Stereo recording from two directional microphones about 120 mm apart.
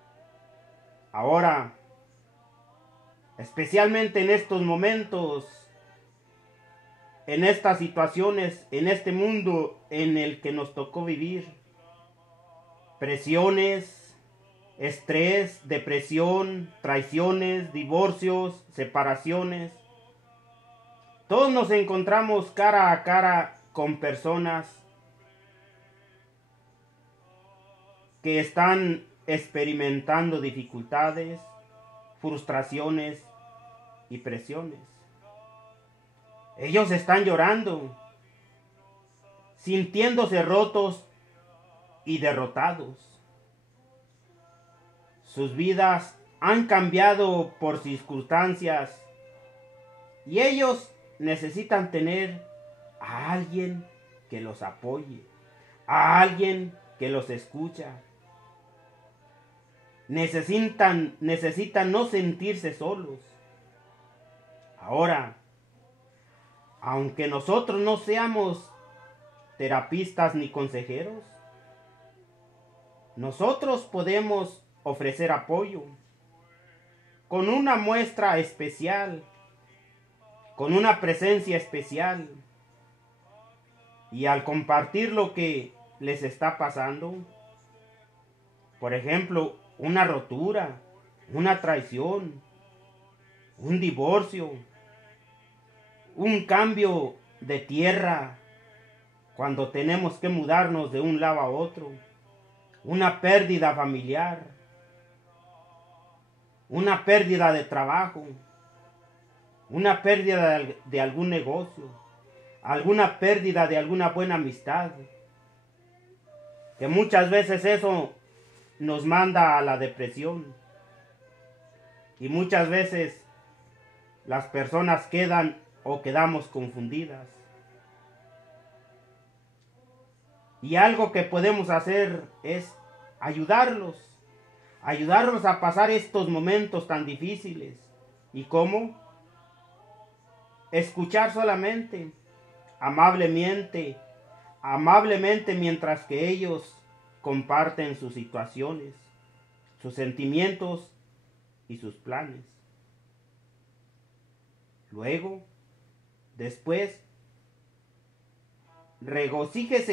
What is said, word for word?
Ahora, especialmente en estos momentos, en estas situaciones, en este mundo en el que nos tocó vivir, presiones, estrés, depresión, traiciones, divorcios, separaciones. Todos nos encontramos cara a cara con personas que están experimentando dificultades, frustraciones y presiones. Ellos están llorando, sintiéndose rotos y derrotados. Sus vidas han cambiado por circunstancias y ellos necesitan tener a alguien que los apoye, a alguien que los escucha. Necesitan, necesitan no sentirse solos. Ahora, aunque nosotros no seamos terapistas ni consejeros, nosotros podemos ofrecer apoyo con una muestra especial, con una presencia especial. Y al compartir lo que les está pasando, por ejemplo, una rotura, una traición, un divorcio, un cambio de tierra, cuando tenemos que mudarnos de un lado a otro, una pérdida familiar, una pérdida de trabajo, una pérdida de, de algún negocio, alguna pérdida de alguna buena amistad, que muchas veces eso nos manda a la depresión. Y muchas veces las personas quedan o quedamos confundidas. Y algo que podemos hacer es ayudarlos, ayudarlos a pasar estos momentos tan difíciles. ¿Y cómo? Escuchar solamente, amablemente, amablemente mientras que ellos comparten sus situaciones, sus sentimientos y sus planes. Luego, después, regocíjese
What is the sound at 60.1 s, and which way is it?
Speech, 20° right (ahead or behind).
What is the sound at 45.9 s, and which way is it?
Speech, 10° right (ahead or behind).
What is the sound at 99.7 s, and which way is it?
A man's voice, 5° right (ahead or behind).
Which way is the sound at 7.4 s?
5° right (ahead or behind).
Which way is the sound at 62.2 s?
15° right (ahead or behind).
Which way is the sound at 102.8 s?
15° right (ahead or behind).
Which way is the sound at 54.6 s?
15° right (ahead or behind).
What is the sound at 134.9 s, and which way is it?
Speech, 20° right (ahead or behind).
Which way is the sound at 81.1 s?
15° right (ahead or behind).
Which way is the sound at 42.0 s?
15° right (ahead or behind).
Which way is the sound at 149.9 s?
15° right (ahead or behind).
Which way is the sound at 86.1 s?
20° right (ahead or behind).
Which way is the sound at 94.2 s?
20° right (ahead or behind).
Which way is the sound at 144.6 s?
15° right (ahead or behind).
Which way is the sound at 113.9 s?
10° right (ahead or behind).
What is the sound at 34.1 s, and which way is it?
Speech, 15° right (ahead or behind).